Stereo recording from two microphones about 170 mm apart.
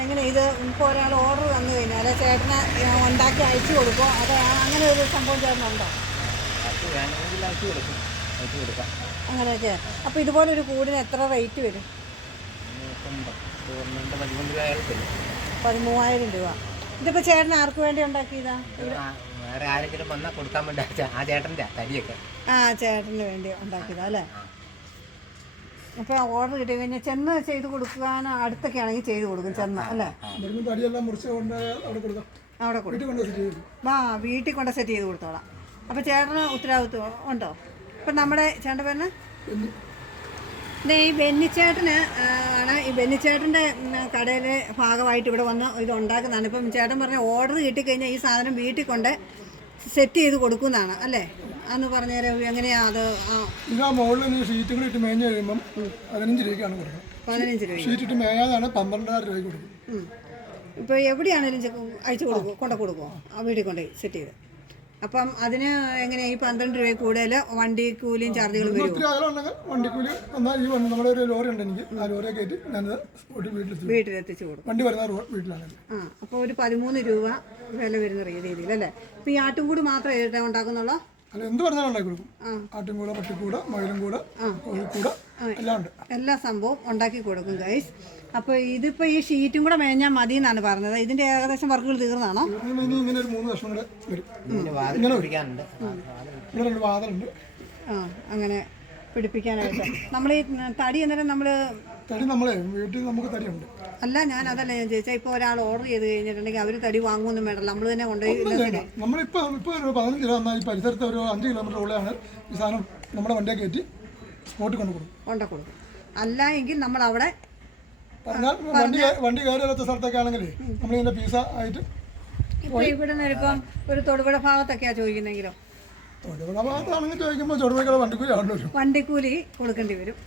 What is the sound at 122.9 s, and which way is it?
A man's voice, 65° right (ahead or behind).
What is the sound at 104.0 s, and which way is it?
A woman's voice, 55° right (ahead or behind).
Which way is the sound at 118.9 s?
40° left (ahead or behind).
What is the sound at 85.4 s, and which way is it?
Speech, 55° right (ahead or behind).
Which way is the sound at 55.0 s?
20° left (ahead or behind).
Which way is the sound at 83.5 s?
35° left (ahead or behind).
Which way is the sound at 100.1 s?
50° right (ahead or behind).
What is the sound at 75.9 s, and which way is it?
Speech, 60° right (ahead or behind).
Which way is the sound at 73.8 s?
65° right (ahead or behind).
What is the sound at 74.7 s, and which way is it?
A man's voice, 20° left (ahead or behind).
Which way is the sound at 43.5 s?
50° right (ahead or behind).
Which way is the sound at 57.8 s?
35° left (ahead or behind).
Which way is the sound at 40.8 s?
50° right (ahead or behind).